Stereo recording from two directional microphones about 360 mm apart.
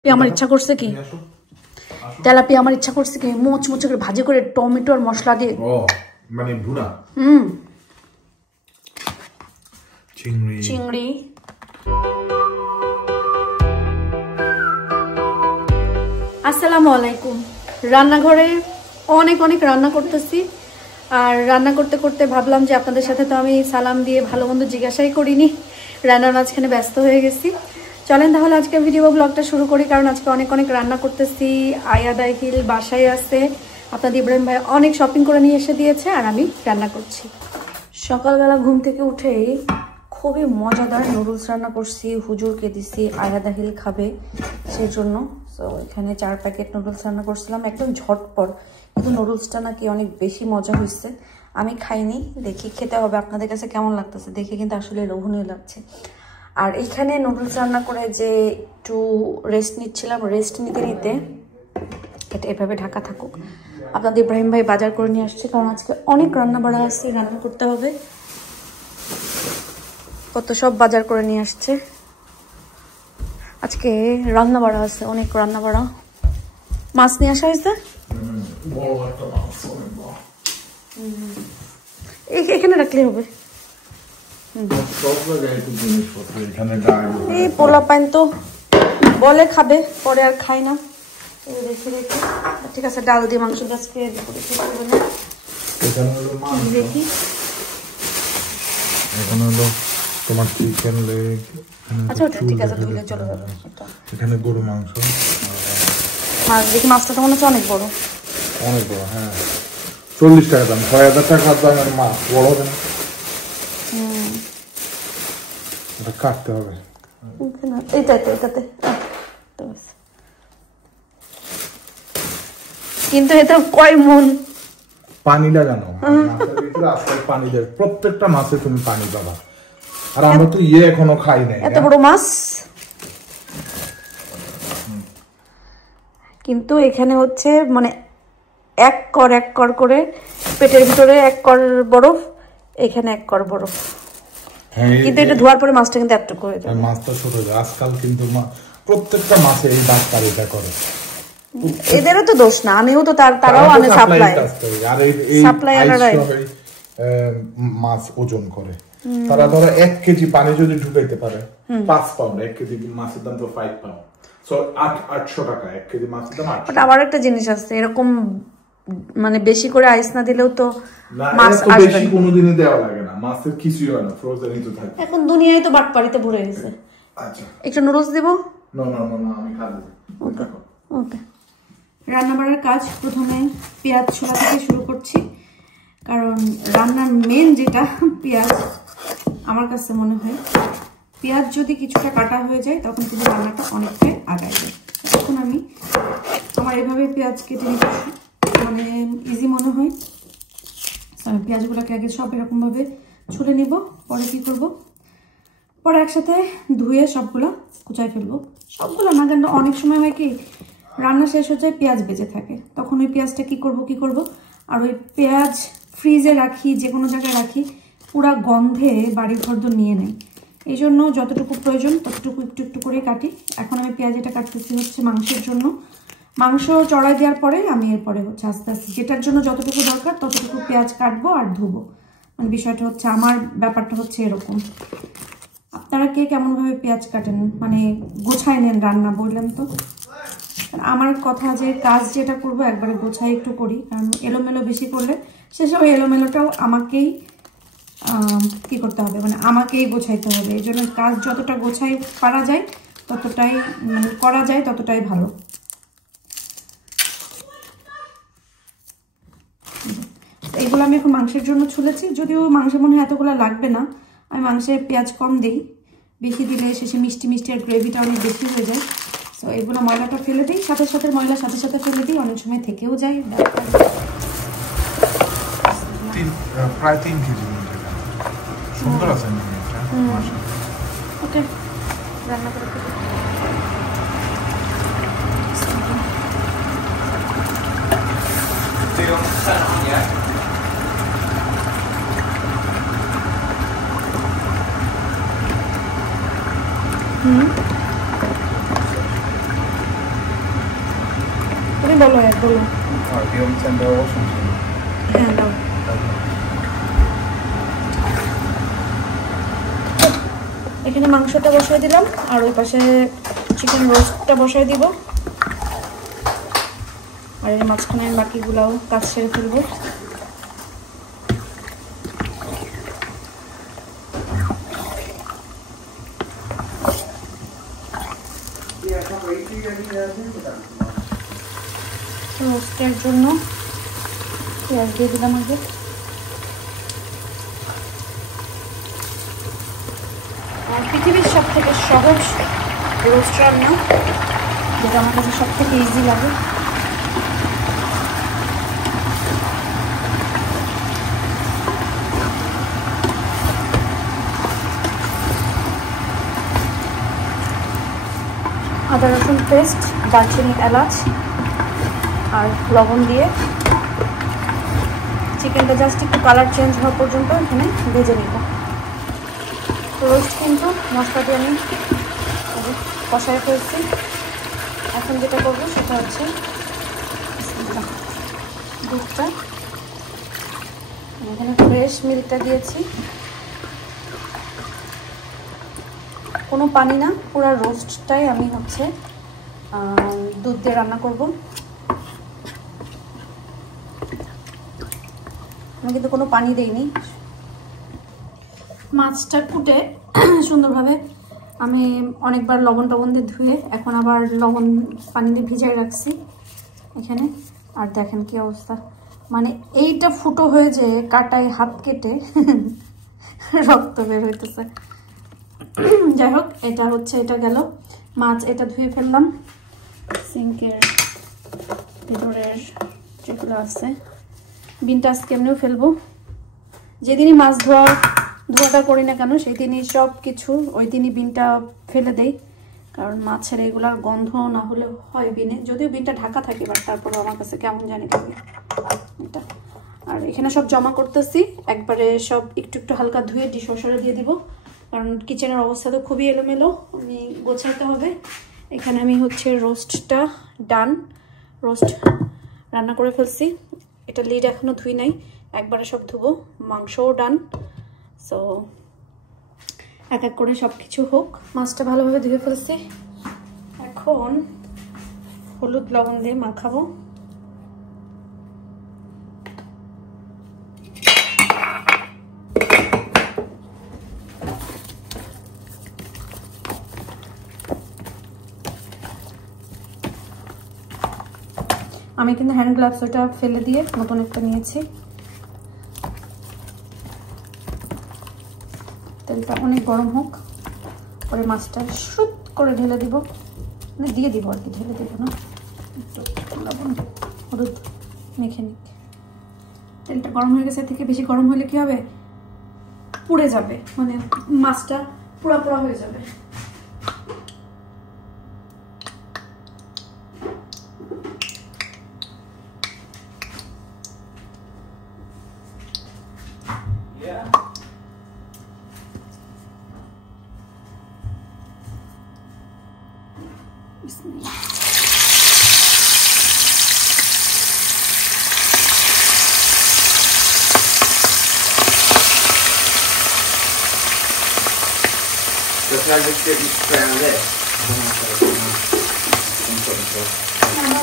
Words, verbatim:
আমার ইচ্ছা করছে কি তেলাপিয়া আমার ইচ্ছা করছে কি মোচ মোচ করে ভাজি করে টমেটো আর মশলা দিয়ে ও মানে ভুনা হুম চিংড়ি চিংড়ি আসসালামু আলাইকুম রান্নাঘরে অনেক অনেক রান্না করতেছি আর রান্না করতে করতে ভাবলাম যে আপনাদের সাথে তো আমি সালাম দিয়ে ভালো মন্দ জিজ্ঞাসাই করিনি রান্নার মাঝখানে ব্যস্ত হয়ে গেছি চলেন তাহলে আজকে ভিডিও ব্লগটা শুরু করি কারণ আজকে অনেক অনেক রান্না করতেছি আয়া দাহিল বাসায় আছে আপনাদের ইব্রাহিম ভাই অনেক শপিং করে নিয়ে এসে দিয়েছে আর আমি রান্না করছি সকালবেলা ঘুম থেকে উঠেই খুবই মজাদার নুডলস রান্না করছি হুজুরকে দিছি আয়া দাহিল খাবে সেই জন্য তো এখানে চার প্যাকেট নুডলস রান্না করছিলাম একদম ঝটপট কিন্তু নুডলসটা নাকি অনেক বেশি মজা হয়েছে আমি খাইনি দেখি খেতে হবে আপনাদের কাছে কেমন লাগতেছে দেখে কিন্তু আসলে লোভনীয় লাগছে আর এখানে নুডলস রান্না করে যে একটু রেস্ট নিচ্ছিলাম রেস্ট নিতে নিতে এটা এভাবে ঢাকা থাকুক আপনাদের ইব্রাহিম ভাই বাজার করে নিয়ে আসছে কারণ আজকে অনেক রান্না বাড়া আছে রান্না করতে হবে কত সব বাজার করে নিয়ে আসছে আজকে রান্না বাড়া আছে অনেক রান্না বাড়া মাছ নিয়ে আসা হয়েছে এখানে রাখলে হবে এই পোলা পাইন তো বলে খাবে পরে আর খাই না দেখে দেখি ঠিক আছে ডাল দিয়ে মাংস আজকে দেখি এখানে হলো তোমার চিকেন লেগ আচ্ছা ঠিক আছে ধুলে চলে যাবে এখানে গরু মাংস আর দেখি মাছটা তো মনে হচ্ছে অনেক বড় অনেক বড় হ্যাঁ চল্লিশ টাকা দাম ছয় হাজার টাকা দামের মাছ বড় হবে না এটা কাটতে হবে এইটাতে এটাতে কিন্তু এটা কয় মন পানি লাগানো মাছের ভিতরে আসলে পানি দেয় প্রত্যেকটা মাছে তুমি পানি পাবা আর আমরা তো ইয়ে এখনো খাই নাই এত বড় মাছ কিন্তু এখানে হচ্ছে মানে এক কর এক কর করে পেটের ভিতরে এক কর বরফ এখানে এক কর বরফ কিন্তু এটা ধোয়ার পরে মাছটা কিন্তু এতটুকু হয়ে যায় মাছটা ছোট হয় আজকাল কিন্তু প্রত্যেকটা মাছে এই ডাক্তারিটা করে এদেরও তো দোষ না আমিও তো তার তারাও আনে সাপ্লাই আর এই সাপ্লাই আনারাই মাছ ওজন করে তারা ধরো এক কেজি পানি যদি ঢুকাইতে পারে পাঁচ পাউন্ড এক কেজি মাছের দাম তো পাঁচ পাউন্ড সো আটশো টাকা এক কেজি মাছের দাম আটশো আবার একটা জিনিস আছে এরকম মানে বেশি করে আইস না দিলেও তো মাছ আসবে বেশি কোনোদিনই দেওয়া লাগে না মাছের কিছুই হয় না ফ্রোজেনই তো থাকে এখন দুনিয়ায় তো বাটপাড়িতে ভরে গেছে আচ্ছা একটু নুডলস দেব না না না আমি খাবো ওকে ওকে রান্না বাড়ার কাজ প্রথমে পেঁয়াজ ছোলা থেকে শুরু করছি কারণ রান্নার মেন যেটা পেঁয়াজ আমার কাছে মনে হয় পেঁয়াজ যদি কিছুটা কাটা হয়ে যায় তখন কিন্তু রান্নাটা অনেকটাই আগায় যায় তখন আমি আমার এভাবে পেঁয়াজ কেটে নিতে মানে ইজি মনে হয় আমি পেঁয়াজগুলোকে আগে সব এরকমভাবে ছুলে নিব পরে কি করব পরে একসাথে ধুয়ে সবগুলো কুচাই ফেলবো সবগুলো না কেন অনেক সময় হয় কি রান্না শেষ হয়ে যায় পেঁয়াজ বেঁচে থাকে তখন ওই পেঁয়াজটা কি করব কি করব আর ওই পেঁয়াজ ফ্রিজে রাখি যে কোনো জায়গায় রাখি পুরা গন্ধে বাড়ি ঘর তো নিয়ে নেয় এই জন্য যতটুকু প্রয়োজন ততটুকু একটু একটু করে কাটি এখন আমি পেঁয়াজ এটা কাটতেছি হচ্ছে মাংসের জন্য মাংস চড়াই দেওয়ার পরে আমি এরপরে হচ্ছে আস্তে আস্তে যেটার জন্য যতটুকু দরকার ততটুকু পেঁয়াজ কাটবো আর ধুবো মানে বিষয়টা হচ্ছে আমার ব্যাপারটা হচ্ছে এরকম আপনারা কে কেমনভাবে পেঁয়াজ কাটেন মানে গোছায় নেন রান্না বললাম তো আমার কথা যে কাজ যেটা করবো একবারে গোছাই একটু করি কারণ এলোমেলো বেশি করলে সেসব এলোমেলোটাও আমাকেই কি করতে হবে মানে আমাকেই গোছাইতে হবে এই জন্য কাজ যতটা গোছাই পারা যায় ততটাই মানে করা যায় ততটাই ভালো এইগুলো আমি এখন মাংসের জন্য ছুলেছি যদিও মাংসের মনে হয় এতগুলো লাগবে না আমি মাংসে পেঁয়াজ কম দিই বেশি দিলে শেষে মিষ্টি মিষ্টি আর গ্রেভিটা অনেক বেশি হয়ে যায় তো এগুলো ময়লাটা ফেলে দিই সাথে সাথে ময়লা সাথে সাথে ফেলে দিই অনেক সময় থেকেও যায় প্রায় তিন কেজি সুন্দর আছে জিনিসটা মাশাআল্লাহ ওকে রান্না করে দেব They don't set on yet. Hmm. Ini bolo ya, bolo. Oh, dia mencanda langsung sini. Ya, no. এখানে মাংসটা বসাই দিলাম আর ওই পাশে চিকেন রোস্টটা বসাই দিব আর এই মাছখানে বাকিগুলোও কাজ সেরে ফেলবো রোস্টের জন্য পেঁয়াজ দিয়ে দিলাম আগে আর পৃথিবীর সব থেকে সহজ রোস্ট রান্না যেটা আমার কাছে সব থেকে ইজি লাগে আদা রসুন পেস্ট দারচিনি এলাচ আর লবণ দিয়ে চিকেনটা জাস্ট একটু কালার চেঞ্জ হওয়া পর্যন্ত এখানে ভেজে নিব তো রোস্ট কিন্তু মশলাটি আমি কষায় ফেলছি এখন যেটা করবো সেটা হচ্ছে দুধটা এখানে ফ্রেশ মিল্কটা দিয়েছি কোনো পানি না পুরো রোস্টটাই আমি হচ্ছে দুধ দিয়ে রান্না করব আমি কিন্তু কোনো পানি দেইনি মাছটা কুটে সুন্দরভাবে আমি অনেকবার লবণ টবণ দিয়ে ধুয়ে এখন আবার লবণ পানি দিয়ে ভিজাই রাখছি এখানে আর দেখেন কি অবস্থা মানে এইটা ফুটো হয়ে যে কাটায় হাত কেটে রক্ত বের হইতেছে যাই হোক এটা হচ্ছে এটা গেল মাছ এটা ধুয়ে ফেললাম সিঙ্কের ভিতরের যেগুলো আছে বিনটা আজকে এমনিও ফেলবো যেদিনই মাছ ধোয়া ধোয়াটা করি না কেন সেই দিনই সব কিছু ওই দিনই বিনটা ফেলে দেই কারণ মাছের এগুলার গন্ধ না হলে হয় বিনে যদিও বিনটা ঢাকা থাকে বাট তারপরে আমার কাছে কেমন জানি লাগে এটা আর এখানে সব জমা করতেছি একবারে সব একটু একটু হালকা ধুয়ে ডিশওয়াশারে দিয়ে দিব কারণ কিচেনের অবস্থা তো খুবই এলোমেলো আমি গোছাতে হবে এখানে আমি হচ্ছে রোস্টটা ডান রোস্ট রান্না করে ফেলছি এটা লিড এখনো ধুই নাই একবারে সব ধুবো মাংসও ডান সো এক এক করে সব কিছু হোক মাছটা ভালোভাবে ধুয়ে ফেলছি এখন হলুদ লবণ দিয়ে মাখাবো আমি কিন্তু হ্যান্ড গ্লাভস ওটা ফেলে দিয়ে নতুন একটা নিয়েছি তেলটা অনেক গরম হোক পরে মাছটা শুট করে ঢেলে দিব মানে দিয়ে দিব আর কি ঢেলে দিব না একটু লবণ হলুদ মেখে নিক তেলটা গরম হয়ে গেছে থেকে বেশি গরম হলে কি হবে পুড়ে যাবে মানে মাছটা পুরা পুরা হয়ে যাবে Just like the shit you spray on this.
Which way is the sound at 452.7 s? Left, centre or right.
Centre.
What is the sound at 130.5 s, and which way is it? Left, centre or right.
Speech, centre.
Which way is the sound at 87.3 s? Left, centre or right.
Centre.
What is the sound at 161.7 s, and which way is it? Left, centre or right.
A woman's voice, centre.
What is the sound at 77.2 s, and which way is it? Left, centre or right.
A woman's voice, centre.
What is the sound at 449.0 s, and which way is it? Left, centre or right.
A woman's voice, centre.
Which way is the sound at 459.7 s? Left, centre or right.
Centre.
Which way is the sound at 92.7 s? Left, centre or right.
Centre.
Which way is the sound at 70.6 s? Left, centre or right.
Centre.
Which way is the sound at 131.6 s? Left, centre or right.
Centre.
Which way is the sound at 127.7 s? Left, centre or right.
Centre.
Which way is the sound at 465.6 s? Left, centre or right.
Centre.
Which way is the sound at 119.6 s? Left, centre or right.
Centre.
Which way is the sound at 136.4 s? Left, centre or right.
Centre.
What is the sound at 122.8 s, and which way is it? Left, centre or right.
Speech, centre.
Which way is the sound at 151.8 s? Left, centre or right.
Centre.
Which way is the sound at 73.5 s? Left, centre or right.
Centre.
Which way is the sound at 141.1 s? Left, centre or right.
Centre.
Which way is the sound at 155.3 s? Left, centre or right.
Centre.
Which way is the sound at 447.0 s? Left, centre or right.
Right.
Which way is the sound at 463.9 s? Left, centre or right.
Centre.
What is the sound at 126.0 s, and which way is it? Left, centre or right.
Speech, centre.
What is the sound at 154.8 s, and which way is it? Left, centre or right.
Speech, centre.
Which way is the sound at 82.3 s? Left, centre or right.
Centre.